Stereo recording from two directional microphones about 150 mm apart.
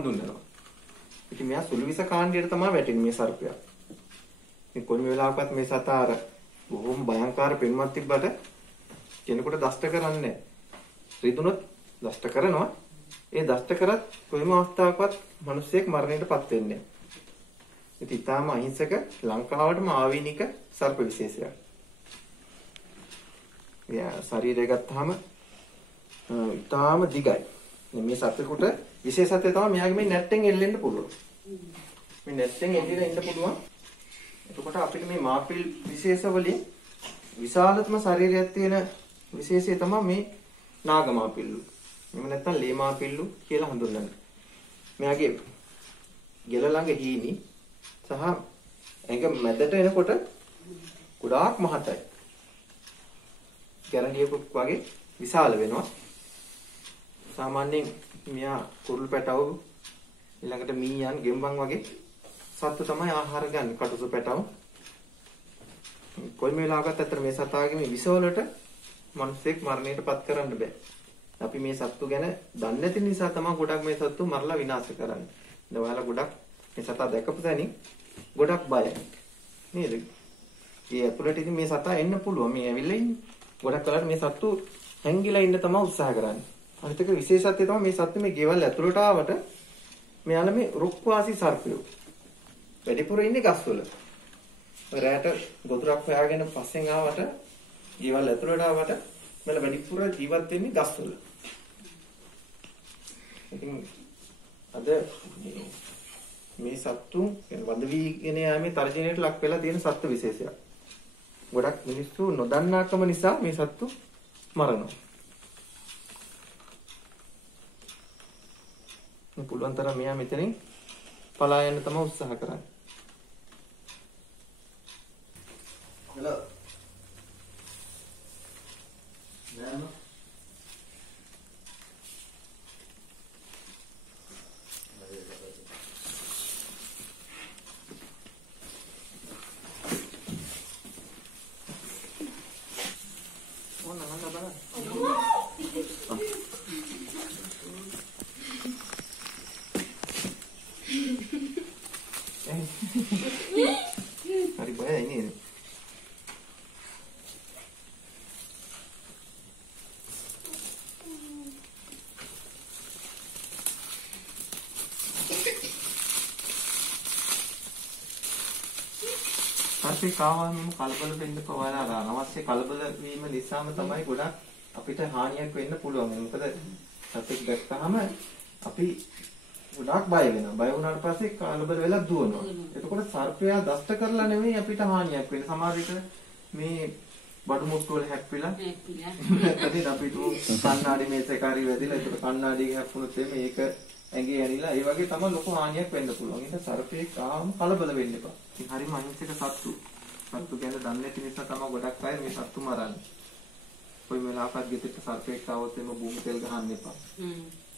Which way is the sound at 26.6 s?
40° left (ahead or behind).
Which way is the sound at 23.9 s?
5° left (ahead or behind).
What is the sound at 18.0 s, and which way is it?
Speech, 5° left (ahead or behind).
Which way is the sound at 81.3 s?
25° left (ahead or behind).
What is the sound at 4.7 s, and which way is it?
Speech, 10° left (ahead or behind).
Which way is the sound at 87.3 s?
35° left (ahead or behind).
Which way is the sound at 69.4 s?
10° left (ahead or behind).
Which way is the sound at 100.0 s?
50° left (ahead or behind).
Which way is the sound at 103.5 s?
35° left (ahead or behind).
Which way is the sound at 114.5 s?
35° left (ahead or behind).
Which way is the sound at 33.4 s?
10° right (ahead or behind).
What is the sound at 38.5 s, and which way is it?
Speech, 25° left (ahead or behind).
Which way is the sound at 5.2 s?
20° left (ahead or behind).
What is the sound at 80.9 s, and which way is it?
A man's voice, 15° left (ahead or behind).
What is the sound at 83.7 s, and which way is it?
Speech, 35° left (ahead or behind).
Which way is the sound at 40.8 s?
15° left (ahead or behind).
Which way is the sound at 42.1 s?
5° left (ahead or behind).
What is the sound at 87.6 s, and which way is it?
A man's voice, 25° left (ahead or behind).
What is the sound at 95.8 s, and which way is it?
Speech, 90° left.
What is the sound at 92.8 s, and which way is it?
Speech, 55° left (ahead or behind).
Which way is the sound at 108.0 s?
50° left (ahead or behind).